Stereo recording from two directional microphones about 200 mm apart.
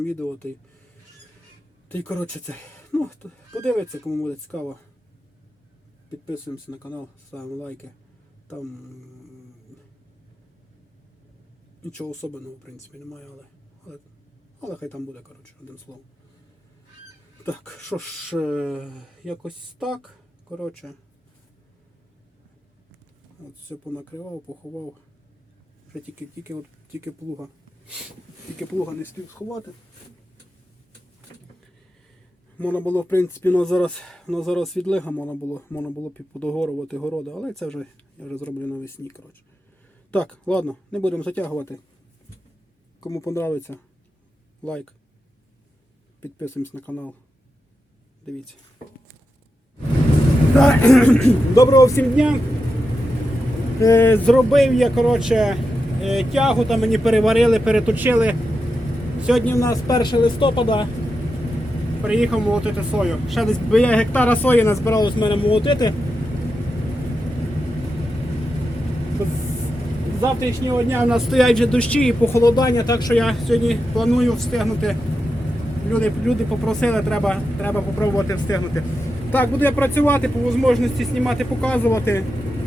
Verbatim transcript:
відео. Та й, та й коротше це. Ну, подивіться, кому буде цікаво. Підписуємося на канал, ставимо лайки. Там нічого особливого, в принципі, немає, але, але, але хай там буде, коротше, одним словом. Так, що ж, якось так, коротше. От все понакривав, поховав. Вже тільки, тільки, от, тільки плуга. Тільки плуга не встиг сховати. Можна було, в принципі, на зараз, на зараз відлига, можна було, можна було підогорувати городи, але це вже, я вже зроблю навесні, коротше. Так, ладно, не будемо затягувати. Кому подобається, лайк, підписуємось на канал, дивіться. Так, доброго всім дня. Е, зробив я, коротше, е, тягу, там мені переварили, переточили. Сьогодні у нас перше листопада. Приїхав молотити сою. Ще десь біля гектара сої назбиралось в мене молотити. З завтрашнього дня у нас стоять вже дощі і похолодання, так що я сьогодні планую встигнути. Люди, люди попросили, треба, треба попробувати встигнути. Так, буду я працювати, по можливості знімати, показувати.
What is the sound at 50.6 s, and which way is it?
A man's voice, 5° left (ahead or behind).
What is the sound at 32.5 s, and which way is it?
Speech, 10° left (ahead or behind).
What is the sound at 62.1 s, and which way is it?
Speech, 5° right (ahead or behind).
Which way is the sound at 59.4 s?
15° left (ahead or behind).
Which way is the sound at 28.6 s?
5° left (ahead or behind).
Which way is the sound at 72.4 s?
20° left (ahead or behind).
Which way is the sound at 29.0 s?
15° left (ahead or behind).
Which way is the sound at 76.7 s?
5° left (ahead or behind).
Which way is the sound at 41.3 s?
10° left (ahead or behind).